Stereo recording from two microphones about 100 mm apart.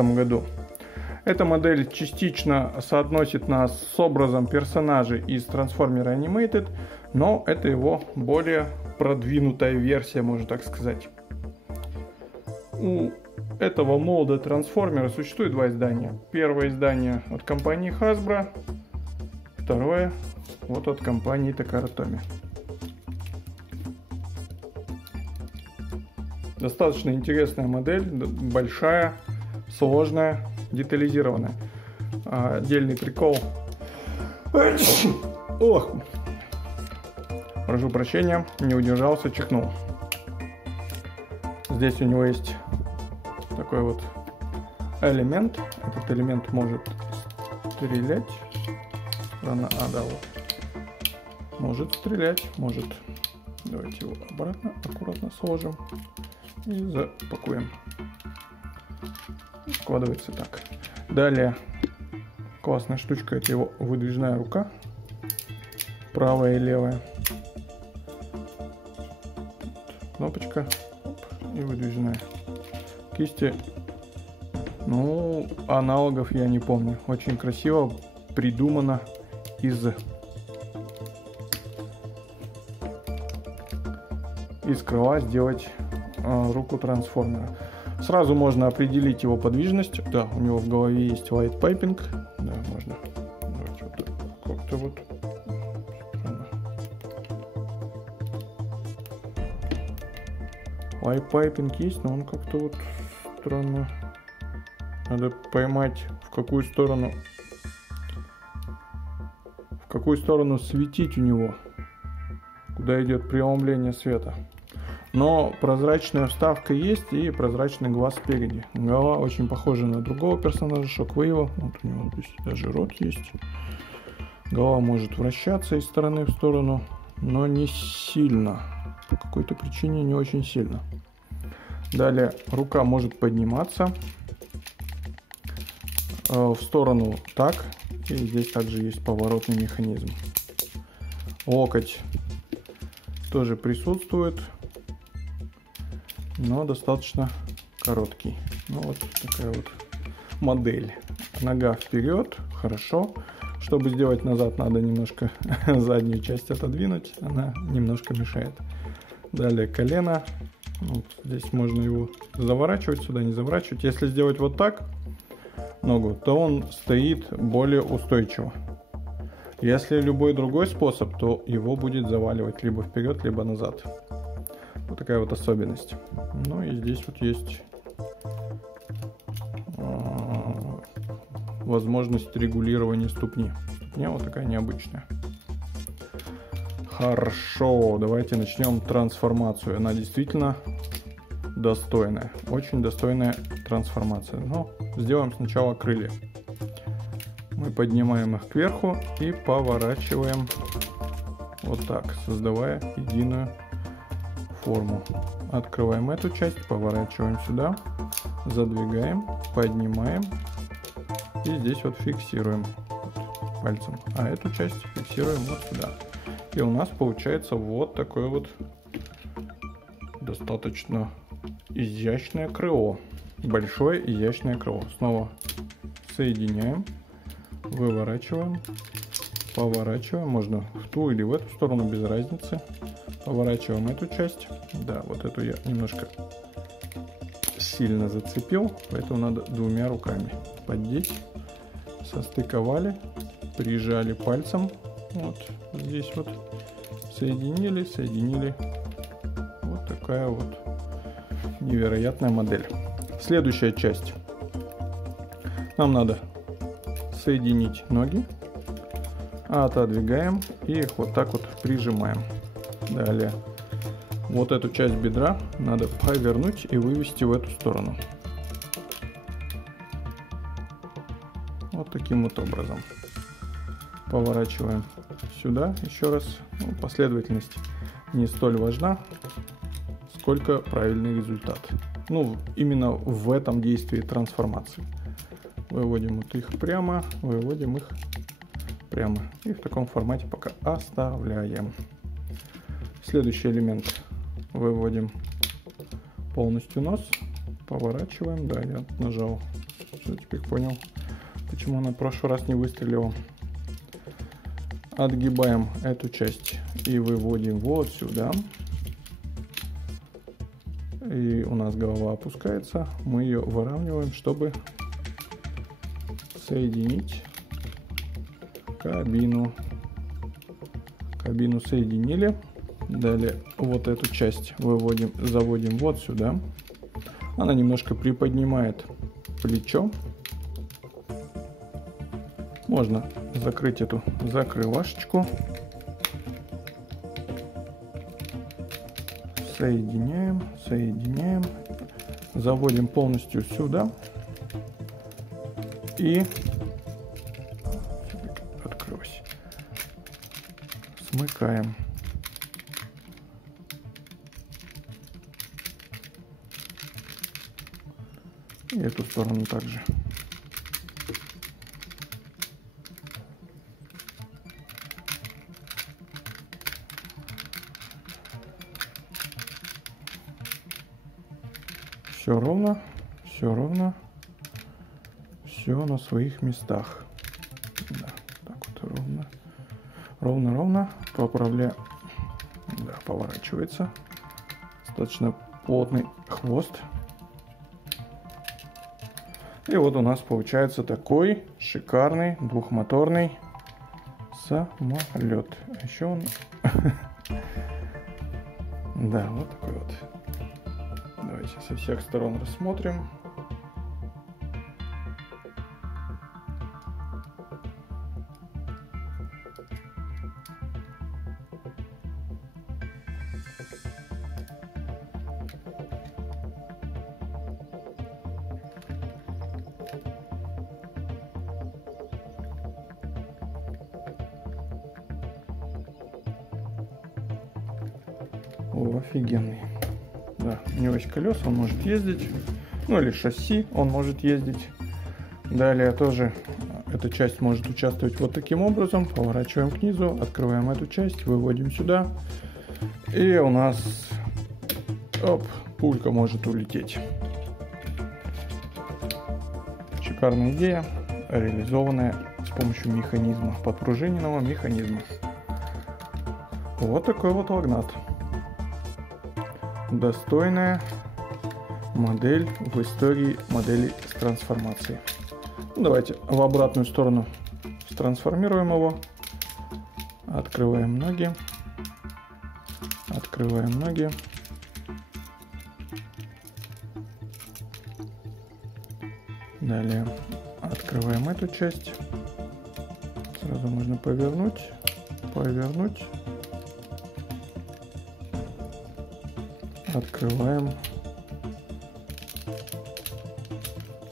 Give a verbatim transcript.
году. Эта модель частично соотносит нас с образом персонажей из Transformers Animated, но это его более продвинутая версия, можно так сказать. У этого молода Трансформера существует два издания. Первое издание от компании Hasbro, второе вот от компании Takara Tomy. Достаточно интересная модель, большая, сложная, детализированная. Отдельный прикол. Ох! Прошу прощения, не удержался, чихнул. Здесь у него есть такой вот элемент. Этот элемент может стрелять. Рано, а, да, вот. Может стрелять, может. Давайте его обратно аккуратно сложим и запакуем. Складывается так. Далее классная штучка — это его выдвижная рука, правая и левая. Кнопочка, оп, и выдвижная. Кисти, ну, аналогов я не помню. Очень красиво придумано из из крыла сделать э, руку трансформера. Сразу можно определить его подвижность. Да, у него в голове есть light piping. Да, можно. Давайте вот как-то вот. Light piping есть, но он как-то вот странно. Надо поймать, в какую сторону в какую сторону светить у него, куда идет преломление света. Но прозрачная вставка есть и прозрачный глаз спереди. Голова очень похожа на другого персонажа, Шоквейва. Вот у него здесь даже рот есть. Голова может вращаться из стороны в сторону, но не сильно. По какой-то причине не очень сильно. Далее рука может подниматься в сторону так. И здесь также есть поворотный механизм. Локоть тоже присутствует, но достаточно короткий. Ну, вот такая вот модель. Нога вперед, хорошо. Чтобы сделать назад, надо немножко заднюю часть отодвинуть. Она немножко мешает. Далее колено. Вот здесь можно его заворачивать, сюда не заворачивать. Если сделать вот так ногу, то он стоит более устойчиво. Если любой другой способ, то его будет заваливать либо вперед, либо назад. Вот такая вот особенность. Ну и здесь вот есть возможность регулирования ступни. Ступня вот такая необычная. Хорошо, давайте начнем трансформацию. Она действительно достойная. Очень достойная трансформация. Но сделаем сначала крылья. Мы поднимаем их кверху и поворачиваем вот так, создавая единую форму. Открываем эту часть, поворачиваем сюда, задвигаем, поднимаем и здесь вот фиксируем вот пальцем. А эту часть фиксируем вот сюда. И у нас получается вот такое вот достаточно изящное крыло. Большое изящное крыло. Снова соединяем. Выворачиваем, поворачиваем, можно в ту или в эту сторону, без разницы. Поворачиваем эту часть. Да, вот эту я немножко сильно зацепил, поэтому надо двумя руками поддеть. Состыковали, прижали пальцем. Вот здесь вот соединили, соединили. Вот такая вот невероятная модель. Следующая часть. Нам надо соединить ноги. Отодвигаем и их вот так вот прижимаем. Далее вот эту часть бедра надо повернуть и вывести в эту сторону. Вот таким вот образом. Поворачиваем сюда еще раз. Ну, последовательность не столь важна, сколько правильный результат. Ну, именно в этом действии трансформации. Выводим вот их прямо, выводим их прямо. И в таком формате пока оставляем. Следующий элемент. Выводим полностью нос. Поворачиваем. Да, я нажал. Все, теперь понял, почему она в прошлый раз не выстрелила. Отгибаем эту часть и выводим вот сюда. И у нас голова опускается. Мы ее выравниваем, чтобы соединить кабину. Кабину соединили. Далее вот эту часть выводим, заводим вот сюда. Она немножко приподнимает плечо. Можно закрыть эту закрывашечку. Соединяем, соединяем. Заводим полностью сюда. И открылась. Смыкаем. И эту сторону также. Все ровно, все ровно, все на своих местах. Да, так вот ровно, ровно, ровно. Поправляем. Да, поворачивается. Достаточно плотный хвост. И вот у нас получается такой шикарный двухмоторный самолет. А еще он... Да, вот такой вот. Давайте со всех сторон рассмотрим. О, офигенный. Да, у него есть колеса, он может ездить. Ну или шасси он может ездить. Далее тоже эта часть может участвовать вот таким образом. Поворачиваем к низу, открываем эту часть, выводим сюда. И у нас оп, пулька может улететь. Шикарная идея, реализованная с помощью механизма, подпружиненного механизма. Вот такой вот Логнат. Достойная модель в истории моделей с трансформацией. Давайте в обратную сторону трансформируем его. Открываем ноги. Открываем ноги. Далее открываем эту часть. Сразу можно повернуть, повернуть. Открываем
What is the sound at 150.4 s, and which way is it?
Speech, 30° right (ahead or behind).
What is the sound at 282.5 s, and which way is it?
Speech, 40° right (ahead or behind).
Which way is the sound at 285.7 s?
45° right (ahead or behind).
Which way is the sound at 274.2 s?
35° right (ahead or behind).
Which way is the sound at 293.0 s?
25° right (ahead or behind).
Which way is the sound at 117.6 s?
35° right (ahead or behind).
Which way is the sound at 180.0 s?
50° right (ahead or behind).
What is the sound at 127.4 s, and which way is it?
Speech, 60° right (ahead or behind).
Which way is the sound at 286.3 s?
35° right (ahead or behind).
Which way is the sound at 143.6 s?
35° right (ahead or behind).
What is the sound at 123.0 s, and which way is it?
Speech, centre (ahead or behind).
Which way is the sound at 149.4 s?
Centre (ahead or behind).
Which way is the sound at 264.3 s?
60° right (ahead or behind).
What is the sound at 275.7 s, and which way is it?
Speech, 35° right (ahead or behind).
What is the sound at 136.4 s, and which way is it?
Speech, 35° right (ahead or behind).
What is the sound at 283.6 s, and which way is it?
Speech, 30° right (ahead or behind).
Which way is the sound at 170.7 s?
55° right (ahead or behind).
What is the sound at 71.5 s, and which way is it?
Music, 25° right (ahead or behind).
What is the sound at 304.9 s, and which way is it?
Speech, 45° right (ahead or behind).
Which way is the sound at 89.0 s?
50° right (ahead or behind).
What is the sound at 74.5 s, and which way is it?
Speech, 5° right (ahead or behind).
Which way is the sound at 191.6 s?
25° right (ahead or behind).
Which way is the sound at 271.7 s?
40° right (ahead or behind).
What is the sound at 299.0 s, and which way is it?
Speech, 40° right (ahead or behind).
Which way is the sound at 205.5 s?
30° right (ahead or behind).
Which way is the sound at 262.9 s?
45° right (ahead or behind).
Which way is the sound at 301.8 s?
20° right (ahead or behind).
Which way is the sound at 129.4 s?
55° right (ahead or behind).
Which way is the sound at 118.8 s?
80° right.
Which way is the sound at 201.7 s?
25° right (ahead or behind).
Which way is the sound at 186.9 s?
25° right (ahead or behind).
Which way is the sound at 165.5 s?
35° right (ahead or behind).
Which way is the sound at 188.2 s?
25° right (ahead or behind).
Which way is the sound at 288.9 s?
35° right (ahead or behind).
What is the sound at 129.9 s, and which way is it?
Speech, 70° right (ahead or behind).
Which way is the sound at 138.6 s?
30° right (ahead or behind).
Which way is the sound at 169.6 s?
25° right (ahead or behind).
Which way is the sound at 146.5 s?
35° right (ahead or behind).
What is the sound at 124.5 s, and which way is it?
Speech, 65° right (ahead or behind).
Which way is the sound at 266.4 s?
65° right (ahead or behind).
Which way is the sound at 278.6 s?
55° right (ahead or behind).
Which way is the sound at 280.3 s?
60° right (ahead or behind).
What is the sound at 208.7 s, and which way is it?
Speech, 25° right (ahead or behind).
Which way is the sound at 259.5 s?
35° right (ahead or behind).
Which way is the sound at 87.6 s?
35° right (ahead or behind).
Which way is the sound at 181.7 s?
35° right (ahead or behind).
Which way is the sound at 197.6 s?
25° right (ahead or behind).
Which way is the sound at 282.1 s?
35° right (ahead or behind).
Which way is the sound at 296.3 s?
25° right (ahead or behind).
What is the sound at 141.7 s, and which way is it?
Speech, 35° right (ahead or behind).